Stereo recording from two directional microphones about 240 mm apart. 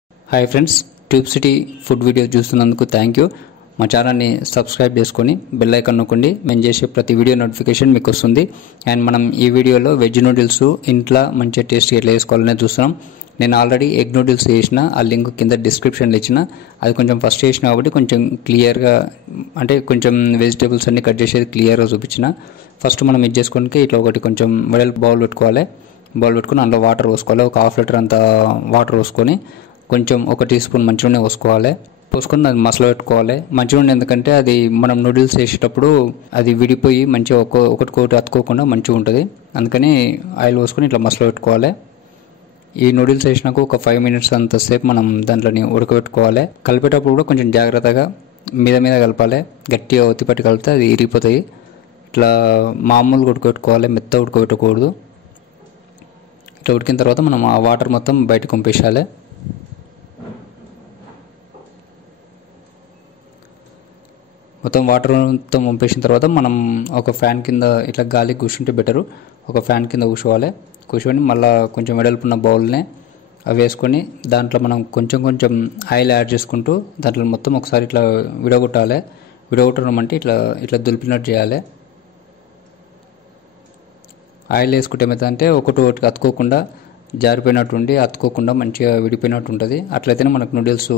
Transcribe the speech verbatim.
Hi friends, tube city food video చూస్తున్నందుకు thank you. మా ఛానల్ని subscribe చేసుకొని బెల్ ఐకాన్ నొక్కండి. మేము చేసే ప్రతి వీడియో నోటిఫికేషన్ మీకు వస్తుంది. అండ్ మనం ఈ వీడియోలో వెజ్ నూడిల్స్ ఇంట్లో మంచిగా టేస్ట్ ఎట్లా వేసుకోవాలనే చూస్తున్నాం. నేను ఆల్రెడీ ఎగ్ నూడిల్స్ చేసిన, ఆ లింక్ కింద డిస్క్రిప్షన్లో ఇచ్చిన. అది కొంచెం ఫస్ట్ చేసిన కాబట్టి కొంచెం క్లియర్గా, అంటే కొంచెం వెజిటేబుల్స్ అన్ని కట్ చేసేది క్లియర్గా చూపించిన. ఫస్ట్ మనం ఇది చేసుకోవడానికి ఇట్లా ఒకటి కొంచెం వెడల్పు బౌల్ పెట్టుకోవాలి. బౌల్ పెట్టుకుని అందులో వాటర్ పోసుకోవాలి. ఒక హాఫ్ లీటర్ అంత వాటర్ పోసుకొని కొంచెం ఒక టీ స్పూన్ మంచి నూనె పోసుకోవాలి. పోసుకొని అది మసాలా పెట్టుకోవాలి. మంచి నూనె ఎందుకంటే అది మనం నూడిల్స్ వేసేటప్పుడు అది విడిపోయి మంచిగా ఒక్క ఒకటికొకటి అతుక్కోకుండా మంచిగా ఉంటుంది. అందుకని ఆయిల్ పోసుకొని ఇట్లా మసాలా పెట్టుకోవాలి. ఈ నూడిల్స్ వేసినాక ఒక ఫైవ్ మినిట్స్ అంతసేపు మనం దాంట్లోని ఉడకబెట్టుకోవాలి. కలిపేటప్పుడు కూడా కొంచెం జాగ్రత్తగా మీద మీద కలపాలి. గట్టిగా ఒత్తిపట్టి కలిపితే అది ఇరిగిపోతాయి. ఇట్లా మామూలుగా ఉడకబెట్టుకోవాలి, మెత్త ఉడకబెట్టకూడదు. ఇట్లా ఉడికిన తర్వాత మనం ఆ వాటర్ మొత్తం బయటకు పంపించాలి. మొత్తం వాటర్ మొత్తం పంపేసిన తర్వాత మనం ఒక ఫ్యాన్ కింద ఇట్లా గాలికి కూర్చుంటే బెటరు. ఒక ఫ్యాన్ కింద కూర్చోవాలి. కూర్చొని మళ్ళీ కొంచెం వెడల్పున్న బౌల్ని అవి వేసుకొని దాంట్లో మనం కొంచెం కొంచెం ఆయిల్ యాడ్ చేసుకుంటూ దాంట్లో మొత్తం ఒకసారి ఇట్లా విడగొట్టాలి. విడగొట్టడం అంటే ఇట్లా ఇట్లా దులిపినట్టు చేయాలి. ఆయిల్ వేసుకుంటే ఏమవుతుందంటే ఒకటి ఒకటి అతుక్కోకుండా, జారిపోయినట్టు ఉండి అతుక్కోకుండా మంచిగా విడిపోయినట్టు ఉంటుంది. అట్లయితేనే మనకు నూడిల్స్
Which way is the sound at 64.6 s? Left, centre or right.
Left.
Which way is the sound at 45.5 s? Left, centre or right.
Left.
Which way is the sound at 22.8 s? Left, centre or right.
Left.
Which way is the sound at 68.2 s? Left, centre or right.
Left.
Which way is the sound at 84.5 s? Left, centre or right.
Left.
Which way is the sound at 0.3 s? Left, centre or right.
Left.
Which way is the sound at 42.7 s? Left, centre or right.
Left.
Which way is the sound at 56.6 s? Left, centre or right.
Left.